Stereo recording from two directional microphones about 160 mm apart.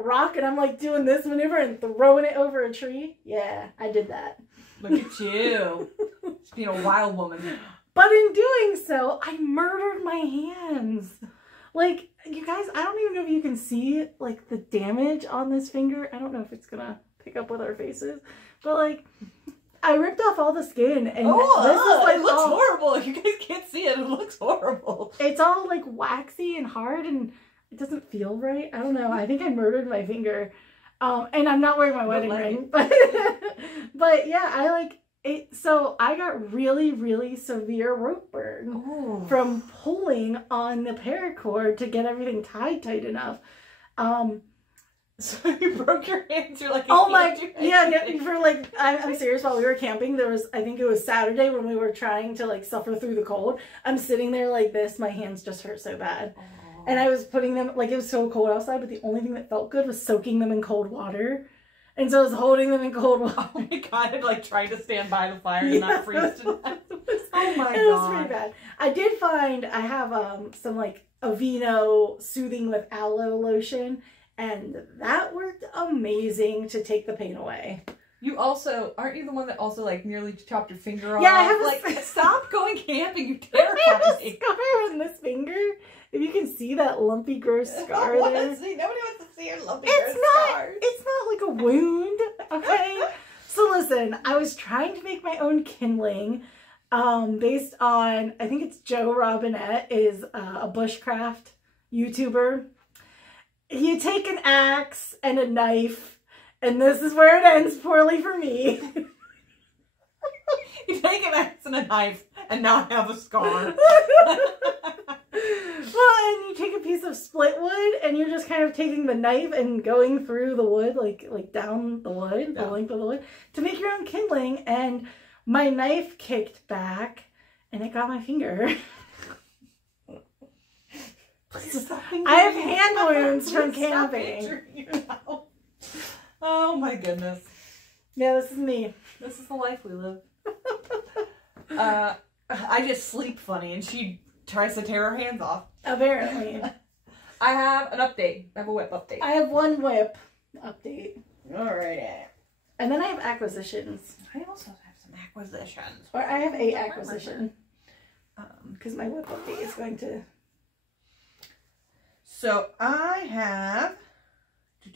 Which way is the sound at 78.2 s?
25° right (ahead or behind).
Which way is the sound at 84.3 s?
10° left (ahead or behind).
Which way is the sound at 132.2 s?
5° left (ahead or behind).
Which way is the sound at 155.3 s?
30° right (ahead or behind).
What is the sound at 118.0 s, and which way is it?
Speech, 5° left (ahead or behind).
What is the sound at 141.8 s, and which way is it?
Speech, 25° right (ahead or behind).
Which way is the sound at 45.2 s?
25° right (ahead or behind).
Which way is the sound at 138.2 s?
5° left (ahead or behind).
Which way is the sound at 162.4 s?
25° right (ahead or behind).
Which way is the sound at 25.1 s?
10° left (ahead or behind).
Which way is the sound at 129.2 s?
25° right (ahead or behind).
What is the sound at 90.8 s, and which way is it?
A woman's voice, 10° left (ahead or behind).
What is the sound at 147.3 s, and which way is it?
Speech, 25° right (ahead or behind).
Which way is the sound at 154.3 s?
35° right (ahead or behind).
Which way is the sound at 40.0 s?
10° left (ahead or behind).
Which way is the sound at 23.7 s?
30° right (ahead or behind).